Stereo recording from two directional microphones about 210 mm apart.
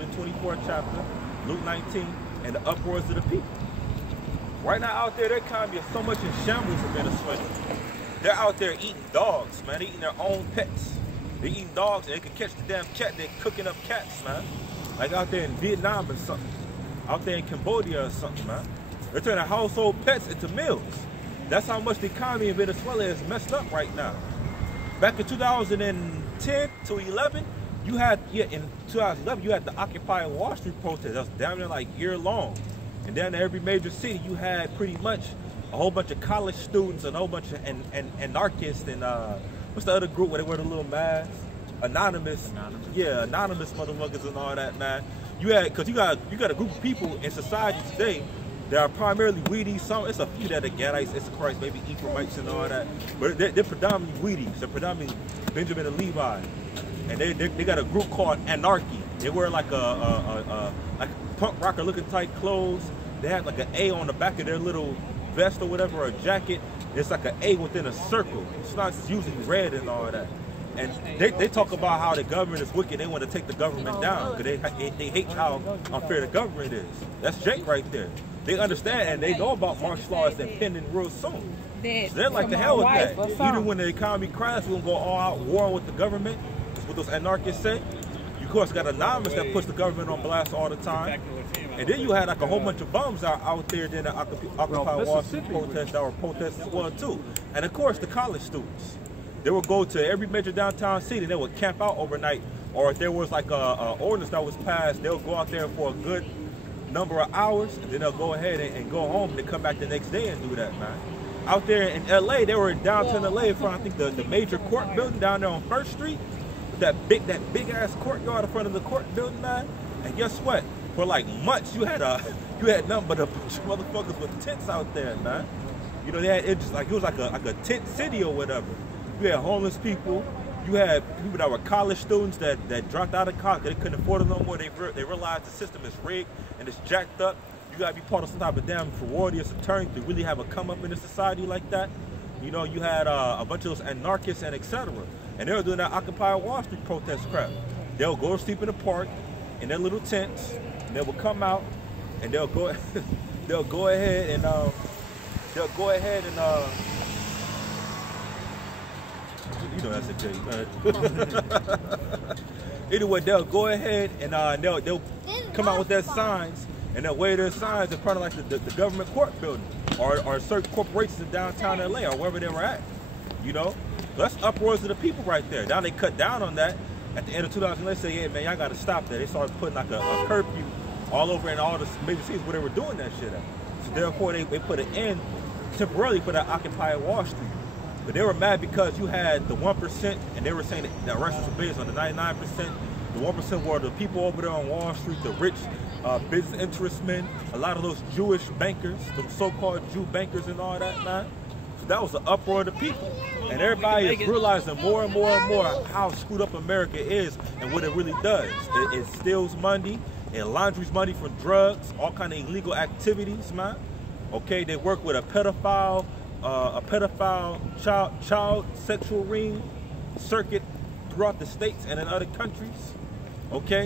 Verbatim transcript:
twenty-fourth chapter, Luke nineteen, and the upwards of the people. Right now out there, their economy is so much in shambles in Venezuela. They're out there eating dogs, man. They're eating their own pets. They're eating dogs and they can catch the damn cat. They're cooking up cats, man. Like out there in Vietnam or something. Out there in Cambodia or something, man. They're turning household pets into meals. That's how much the economy in Venezuela is messed up right now. Back in two thousand ten to eleven, you had, yeah, in two thousand eleven, you had the Occupy Wall Street protest. That was down there like year long. And down in every major city, you had pretty much a whole bunch of college students and a whole bunch of and, and, anarchists and uh, what's the other group where they wear the little masks? Anonymous. Anonymous. Yeah, anonymous motherfuckers and all that, man. You had, because you got, you got a group of people in society today that are primarily weedy. Some, it's a few that are Gadites, it's Christ, maybe Ephraimites and all that. But they're, they're predominantly weedies. They're predominantly Benjamin and Levi. And they, they, they got a group called Anarchy. They wear like a, a, a, a like punk rocker looking type clothes. They have like an A on the back of their little vest or whatever, or a jacket. It's like an A within a circle. It's not usually red and all that. And they, they talk about how the government is wicked. They want to take the government down because they, they hate how unfair the government is. That's Jake right there. They understand and they know about martial law is impending real soon. So they're like the hell with that. Even when the economy crashes, we're going to go all out war with the government. That's what those anarchists say. You, of course, got anonymous that puts the government on blast all the time. And then you had like a whole bunch of bums out, out there that Occupy Wall Street protests that were protests as well too. And of course, the college students. They would go to every major downtown city and they would camp out overnight. Or if there was like a, a ordinance that was passed, they'll go out there for a good number of hours and then they'll go ahead and, and go home and they come back the next day and do that, man. Out there in L A, they were in downtown L A in front, I think, the, the major court building down there on First Street. That big, that big ass courtyard in front of the court building, man. And guess what? For like months, you had a, you had nothing but a bunch of motherfuckers with tents out there, man. You know, they had, it just like, it was like a, like a tent city or whatever. You had homeless people. You had people that were college students that, that dropped out of college. They couldn't afford it no more. They, re they realized the system is rigged and it's jacked up. You got to be part of some type of damn sorority or fraternity to really have a come up in a society like that. You know, you had uh, a bunch of those anarchists and et cetera. And they were doing that Occupy Wall Street protest crap. They'll go to sleep in the park in their little tents, and they will come out, and they'll go, they'll go ahead and uh, they'll go ahead and uh, you know that's a J. Anyway, they'll go ahead and uh, they'll they'll come out with their signs, and they'll wave their signs in front of like the, the, the government court building or or certain corporations in downtown L A or wherever they were at. You know, so that's upwards of the people right there. Now they cut down on that. At the end of two thousand, they say, "Yeah, man, y'all got to stop that." They started putting like a, a curfew all over in all the major cities where they were doing that shit at. So therefore, they, they put an end temporarily for that Occupy Wall Street. But they were mad because you had the one percent, and they were saying that the rest was based on the ninety-nine percent. The one percent were the people over there on Wall Street, the rich uh, business interestmen, a lot of those Jewish bankers, the so-called Jew bankers and all that, man. So that was the uproar of the people. And everybody is realizing more and more and more how screwed up America is and what it really does. It, it steals money, it launders money for drugs, all kind of illegal activities, man. Okay, they work with a pedophile, uh, a pedophile child, child sexual ring circuit throughout the states and in other countries. Okay.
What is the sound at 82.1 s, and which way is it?
Speech, 5° left (ahead or behind).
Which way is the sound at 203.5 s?
5° left (ahead or behind).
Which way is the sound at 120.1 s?
5° left (ahead or behind).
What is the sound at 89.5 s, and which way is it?
Speech, 5° left (ahead or behind).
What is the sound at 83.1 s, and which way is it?
Speech, 20° left (ahead or behind).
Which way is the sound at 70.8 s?
5° left (ahead or behind).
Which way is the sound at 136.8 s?
10° left (ahead or behind).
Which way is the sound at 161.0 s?
5° left (ahead or behind).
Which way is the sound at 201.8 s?
10° left (ahead or behind).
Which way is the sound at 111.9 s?
5° left (ahead or behind).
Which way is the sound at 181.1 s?
5° left (ahead or behind).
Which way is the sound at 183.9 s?
10° left (ahead or behind).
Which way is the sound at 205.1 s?
20° left (ahead or behind).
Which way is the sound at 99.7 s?
5° left (ahead or behind).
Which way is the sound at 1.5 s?
5° left (ahead or behind).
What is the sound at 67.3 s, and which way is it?
Speech, 5° left (ahead or behind).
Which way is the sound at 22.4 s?
10° left (ahead or behind).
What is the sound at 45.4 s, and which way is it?
Speech, 5° left (ahead or behind).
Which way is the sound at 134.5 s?
5° left (ahead or behind).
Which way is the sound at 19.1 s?
5° left (ahead or behind).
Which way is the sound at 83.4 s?
5° left (ahead or behind).